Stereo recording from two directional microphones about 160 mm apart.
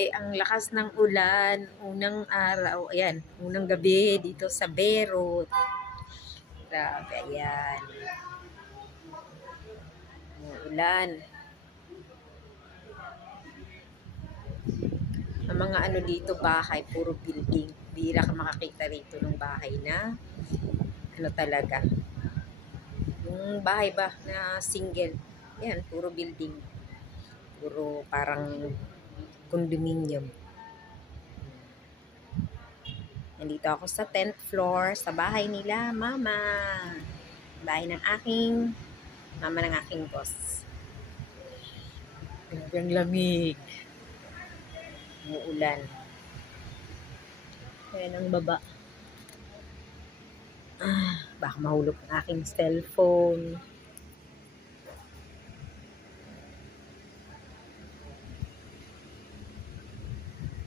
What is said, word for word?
Ang lakas ng ulan, unang araw, ayan, unang gabi dito sa Beirut. Grabe, ayan. Ulan. Ang mga ano dito, bahay, puro building. Bira ka makakita rito ng bahay na, ano talaga, yung bahay ba na single. Ayan, puro building. Puro parang condominium. Nandito ako sa tenth floor, sa bahay nila, mama. Bahay ng aking, mama ng aking boss. Ang lamig. Umuulan. Ayan ang baba. Ah, baka mahulog ang aking cellphone.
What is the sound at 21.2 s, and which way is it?
Speech, 20° left (ahead or behind).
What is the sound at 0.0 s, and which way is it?
A woman's voice, 15° left (ahead or behind).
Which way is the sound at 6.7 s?
15° left (ahead or behind).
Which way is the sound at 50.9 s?
30° left (ahead or behind).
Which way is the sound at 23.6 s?
15° left (ahead or behind).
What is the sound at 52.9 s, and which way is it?
Speech, 15° right (ahead or behind).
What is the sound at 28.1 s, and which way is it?
A woman's voice, 15° left (ahead or behind).